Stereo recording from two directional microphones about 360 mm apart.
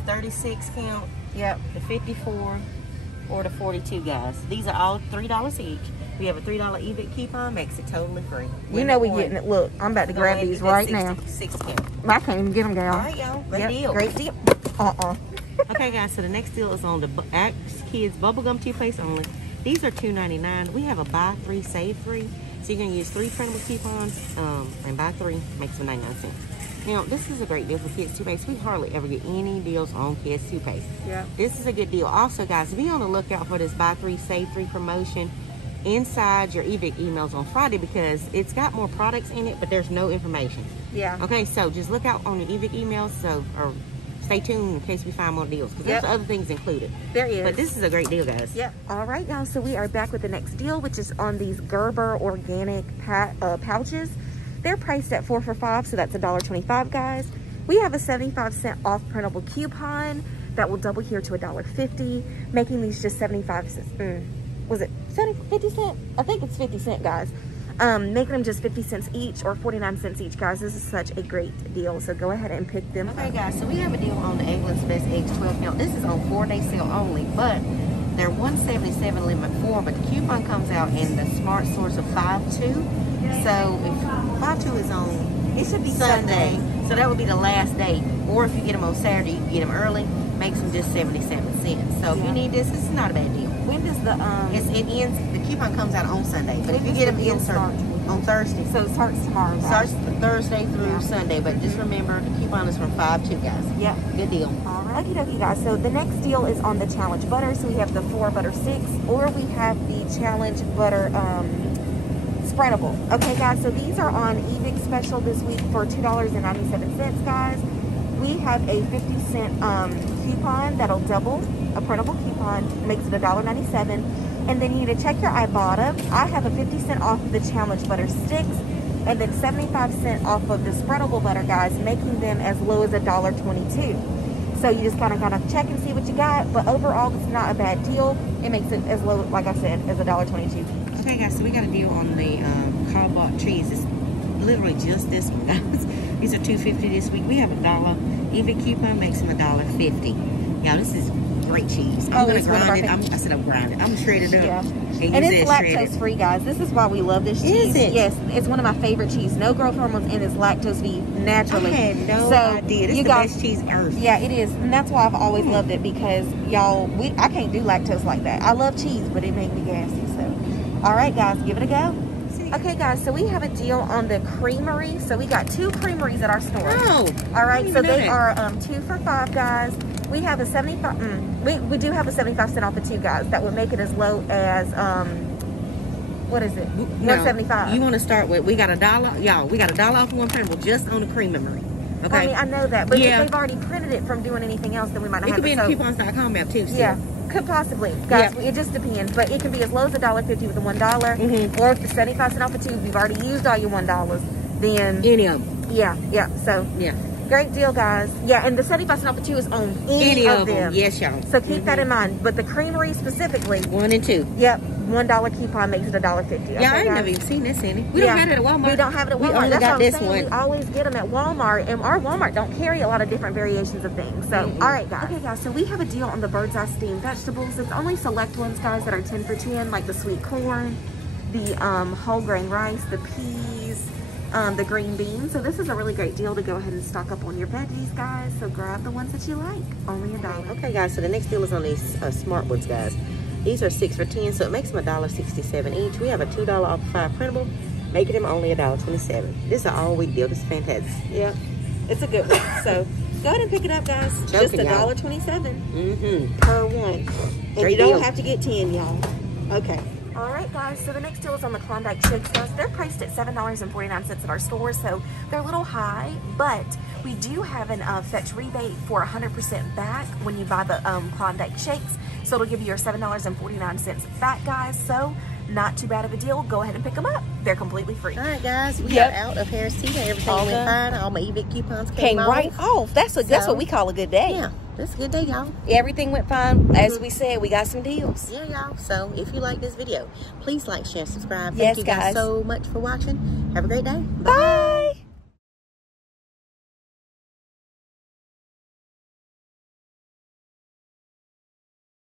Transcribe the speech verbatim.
thirty-six count, yep, the fifty-four, or the forty-two, guys. These are all three dollars each. We have a three dollar E V I C coupon, makes it totally free. You know we getting it. Look, I'm about to grab these right now. Six count. I can't even get them, gal. All right, y'all. Great deal. Great deal. Uh-uh. Okay, guys, so the next deal is on the Axe Kids Bubblegum toothpaste only. These are two ninety-nine. We have a buy three, save three. So you're going to use three printable coupons um, and buy three, makes them ninety-nine cents. Now, this is a great deal for kids toothpaste. We hardly ever get any deals on kids toothpaste. Yeah. This is a good deal. Also, guys, be on the lookout for this buy three, save three promotion inside your E V I C emails on Friday, because it's got more products in it, but there's no information. Yeah. Okay, so just look out on your E V I C emails, so or stay tuned in case we find more deals, because yep. there's other things included. There is. But this is a great deal, guys. Yeah. All right, y'all. So we are back with the next deal, which is on these Gerber organic pa uh, pouches. They're priced at four for five, so that's a dollar twenty-five, guys. We have a seventy-five cent off printable coupon that will double here to a dollar fifty, making these just seventy-five cents. Mm. Was it fifty cent? I think it's fifty cent, guys. Um, making them just fifty cents each or forty-nine cents each, guys. This is such a great deal, so go ahead and pick them okay up. Guys, so we have a deal on the Eggland's Best Eggs twelve count. This is on four day sale only, but they're one seventy-seven limit four, but the coupon comes out in the smart source of five two. So if five two is on it should be Sunday, Sunday, so that would be the last day. Or if you get them on Saturday, you can get them early, makes them just seventy-seven cents. So yeah. if you need this, this is not a bad deal. When does the um it's, it ends the coupon comes out on Sunday, but if you get them insert on Thursday, so it starts tomorrow, starts Thursday through yeah. Sunday, but just remember the coupon is from five two, guys. Yeah, good deal. All right, okie dokie, guys. So the next deal is on the Challenge Butter. So we have the four butter six, or we have the Challenge Butter um spreadable. Okay, guys, so these are on E V I C special this week for two dollars and ninety-seven cents, guys. We have a fifty cent um coupon that'll double a printable coupon, makes it a dollar ninety-seven. And then you need to check your Ibotta. I have a fifty cent off of the Challenge Butter sticks, and then seventy-five cent off of the spreadable butter, guys, making them as low as a dollar twenty-two. So you just kind of kind of check and see what you got, but overall it's not a bad deal. It makes it as low, like I said, as a dollar twenty-two. Okay, guys, so we got a deal on the um, Cobb trees. It's literally just this one, guys. These are two fifty this week. We have a dollar E V I C coupon, makes them a dollar fifty. Y'all, this is great cheese. I'm oh, gonna grind it. I'm, I said I'm grinding. I'm shredded up. Yeah. And, and it's lactose free, guys. This is why we love this cheese. Is it? Yes, it's one of my favorite cheese. No growth hormones, and it's lactose free naturally. I had no so idea. This is the guys, best cheese earth. Yeah, it is, and that's why I've always mm. loved it, because y'all, we I can't do lactose like that. I love cheese, but it makes me gassy. So, all right, guys, give it a go. Okay, guys, so we have a deal on the creamery. So we got two creameries at our store. Oh, all right, so they are um, two for five, guys. We have a seventy-five. Mm, we we do have a seventy-five cent off the two, guys. That would make it as low as um, what is it? No, one seventy-five. You want to start with? We got a dollar, y'all. We got a dollar off one panel just on the creamery. Okay. I mean, I know that, but yeah. if they've already printed it from doing anything else, then we might not it have it. It could be in the coupons dot com app too. Still. Yeah. Could possibly, guys. Yeah. It just depends, but it can be as low as a dollar fifty with the one dollar, mm-hmm. or if the seventy-five cent off the two, if you've already used all your one dollars, then any of them. Yeah, yeah. So yeah, great deal, guys. Yeah, and the seventy-five cent off the two is on any, any of, of them. them. Yes, y'all. So keep mm-hmm. that in mind. But the creamery specifically, one and two. Yep, one dollar coupon makes it a dollar fifty. Okay, yeah, I ain't never even seen this any. We yeah. don't have it at Walmart. We don't have it at Walmart. We only That's got what this I'm saying. one. We always get them at Walmart, and our Walmart don't carry a lot of different variations of things. So, mm-hmm. all right, guys. Okay, guys. So we have a deal on the Bird's Eye steamed vegetables. It's only select ones, guys, that are ten for ten, like the sweet corn, the um, whole grain rice, the peas, um, the green beans. So this is a really great deal to go ahead and stock up on your veggies, guys. So grab the ones that you like. Only a dollar. Okay, guys. So the next deal is on these uh, Smart Ones, guys. These are six for ten, so it makes them a dollar sixty-seven each. We have a two dollar off five printable, making them only a dollar twenty-seven. This is an all week deal. This is fantastic. Yeah, it's a good one. So go ahead and pick it up, guys. Joking, just a dollar twenty-seven mm-hmm. per one. And Great you don't deal. have to get ten, y'all. Okay. All right, guys, so the next deal is on the Klondike Shakes, guys. They're priced at seven dollars and forty-nine cents at our store, so they're a little high, but we do have an uh, fetch rebate for one hundred percent back when you buy the um, Klondike Shakes, so it'll give you your seven dollars and forty-nine cents back, guys, so not too bad of a deal. Go ahead and pick them up. They're completely free. All right, guys, we yep. got out of Harris Teeter. Everything all went fine. All my eBay coupons came, came right off. off. That's what, so, that's what we call a good day. Yeah. That's a good day, y'all. Everything went fine. Mm-hmm. As we said, we got some deals. Yeah, y'all. So if you like this video, please like, share, subscribe. Thank yes, you guys, guys so much for watching. Have a great day. Bye. Bye.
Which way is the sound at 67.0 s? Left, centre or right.
Centre.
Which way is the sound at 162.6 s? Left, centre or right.
Left.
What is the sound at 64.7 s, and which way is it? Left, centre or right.
Music, centre.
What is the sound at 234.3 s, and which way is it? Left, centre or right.
A woman's voice, centre.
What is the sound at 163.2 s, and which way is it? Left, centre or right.
A woman's voice, left.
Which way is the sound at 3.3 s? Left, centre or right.
Centre.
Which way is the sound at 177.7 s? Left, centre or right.
Left.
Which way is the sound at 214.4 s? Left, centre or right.
Centre.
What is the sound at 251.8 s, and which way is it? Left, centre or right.
A woman's voice, centre.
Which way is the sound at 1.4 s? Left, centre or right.
Centre.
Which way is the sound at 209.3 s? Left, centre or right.
Centre.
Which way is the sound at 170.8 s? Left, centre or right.
Centre.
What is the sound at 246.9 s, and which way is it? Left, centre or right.
Speech, centre.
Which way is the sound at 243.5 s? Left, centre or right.
Centre.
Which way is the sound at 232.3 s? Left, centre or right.
Centre.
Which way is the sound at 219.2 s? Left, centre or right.
Left.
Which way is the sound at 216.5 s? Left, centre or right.
Left.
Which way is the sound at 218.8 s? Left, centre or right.
Centre.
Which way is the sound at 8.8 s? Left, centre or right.
Centre.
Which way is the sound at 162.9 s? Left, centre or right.
Centre.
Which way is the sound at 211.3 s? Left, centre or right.
Centre.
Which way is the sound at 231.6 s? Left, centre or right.
Centre.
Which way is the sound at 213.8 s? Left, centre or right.
Left.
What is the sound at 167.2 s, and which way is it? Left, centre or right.
Speech, centre.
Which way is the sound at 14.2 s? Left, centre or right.
Centre.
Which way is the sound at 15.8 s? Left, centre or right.
Centre.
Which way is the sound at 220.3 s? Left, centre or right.
Centre.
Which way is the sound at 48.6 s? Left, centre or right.
Centre.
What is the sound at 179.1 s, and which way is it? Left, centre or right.
Speech, centre.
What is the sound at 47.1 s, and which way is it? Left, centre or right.
Speech, centre.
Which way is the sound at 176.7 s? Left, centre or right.
Left.